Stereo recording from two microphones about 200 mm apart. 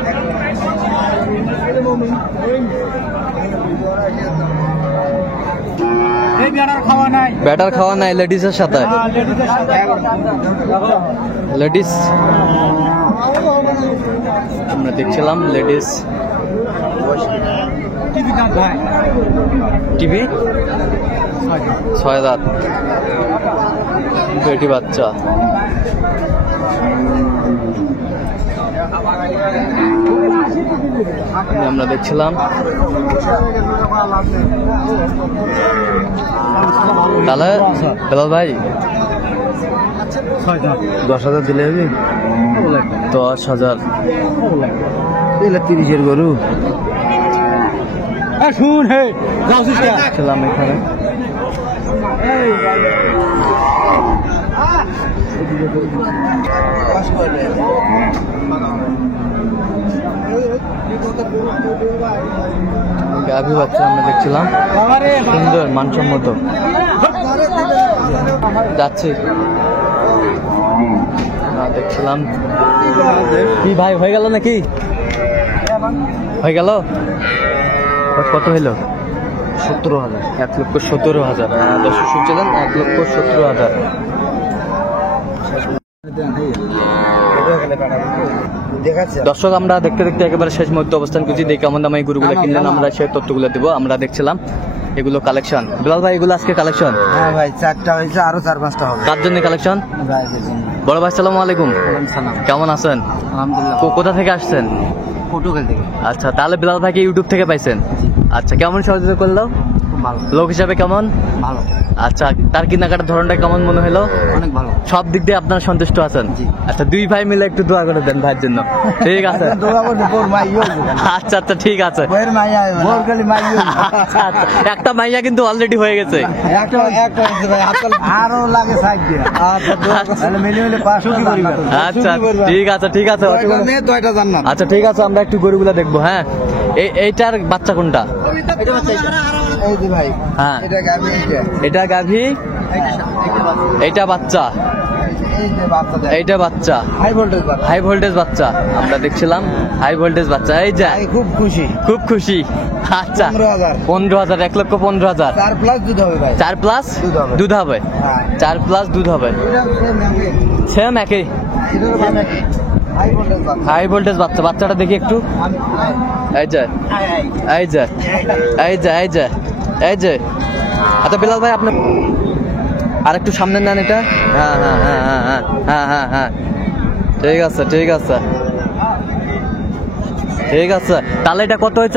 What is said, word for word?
batter খাওয়া নাই লেডিসের সাথে লেডিস আমরা দেখছিলাম লেডিস টিভি ছয় দাঁত বেটি বাচ্চা আমরা দেখছিলাম তাহলে বেলাল ভাই দশ হাজার দিলে হবে দশ হাজার তিরিশের গরু শুন হে ছিলাম এখানে গাভী বাচ্চা আমরা দেখছিলাম সুন্দর মানসম্মত যাচ্ছে দেখছিলাম কি ভাই হয়ে গেল নাকি হয়ে গেল কত হইলো সতেরো হাজার এক লক্ষ সতেরো হাজার দর্শক শুনছিলেন এক লক্ষ সতেরো হাজার দর্শক আমরা দেখতে দেখতে একেবারে শেষ মুহূর্তে অবস্থান করছি দেখে কেমন দামে এই গরুগুলো কিনলেন আমরা সেই তথ্যগুলো দিব আমরা দেখছিলাম এগুলো কালেকশন বেলাল ভাই এগুলো আজকে কালেকশন হ্যাঁ ভাই চারটা হয়েছে আরো চার পাঁচটা হবে কার জন্য কালেকশন বড় ভাই আসসালামু আলাইকুম কেমন আছেন আলহামদুলিল্লাহ কোথা থেকে আসছেন পটুয়াখালী থেকে আচ্ছা তাহলে বেলাল ভাইকে ইউটিউব থেকে পাইছেন আচ্ছা কেমন সহযোগিতা করলো লোক হিসাবে কেমন ভালো আচ্ছা তার কেনাকাটার ধরনটা কেমন মনে হলো অনেক ভালো সব দিক দিয়ে আপনারা সন্তুষ্ট আছেন আচ্ছা দুই ভাই মিলে একটু দোয়া করে দেন ভাইয়ের জন্য ঠিক আছে আচ্ছা আচ্ছা ঠিক আছে একটা মাইয়া কিন্তু অলরেডি হয়ে গেছে আচ্ছা ঠিক আছে ঠিক আছে আচ্ছা ঠিক আছে আমরা একটু গরুগুলা দেখবো হ্যাঁ এইটার বাচ্চা কোনটা হ্যাঁ এটা গাভী এইটা বাচ্চা এইটা বাচ্চা হাই ভোল্টেজ হাই ভোল্টেজ বাচ্চা আমরা দেখছিলাম হাই ভোল্টেজ বাচ্চা এই যে খুব খুশি খুব খুশি আচ্ছা পনেরো হাজার এক লক্ষ পনেরো হাজার চার প্লাস দুধ হবে ভাই চার প্লাস দুধ হবে চার প্লাস দুধ হবে সেম একই হাই ভোল্টেজ বাচ্চা বাচ্চাটা দেখি একটু এই যে এই যে এই যে এই যে এই যে আচ্ছা বেলাল ভাই আপনি আর একটু সামনে নেন এটা হ্যাঁ হ্যাঁ হ্যাঁ হ্যাঁ হ্যাঁ হ্যাঁ হ্যাঁ ঠিক আছে ঠিক আছে ঠিক আছে তাহলে এটা কত হয়েছে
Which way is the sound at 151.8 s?
Centre (ahead or behind).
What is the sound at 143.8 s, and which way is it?
A man's voice, centre (ahead or behind).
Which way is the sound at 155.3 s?
50° left (ahead or behind).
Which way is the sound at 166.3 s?
Centre (ahead or behind).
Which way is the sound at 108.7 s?
15° left (ahead or behind).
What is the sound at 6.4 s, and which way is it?
Music, 45° left (ahead or behind).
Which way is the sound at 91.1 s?
Centre (ahead or behind).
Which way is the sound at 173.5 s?
Centre (ahead or behind).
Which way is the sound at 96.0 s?
15° left (ahead or behind).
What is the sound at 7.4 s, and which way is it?
A man's voice, centre (ahead or behind).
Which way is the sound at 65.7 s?
10° left (ahead or behind).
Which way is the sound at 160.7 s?
10° left (ahead or behind).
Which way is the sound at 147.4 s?
Centre (ahead or behind).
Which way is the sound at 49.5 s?
50° right (ahead or behind).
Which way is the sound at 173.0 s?
Centre (ahead or behind).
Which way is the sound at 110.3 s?
Centre (ahead or behind).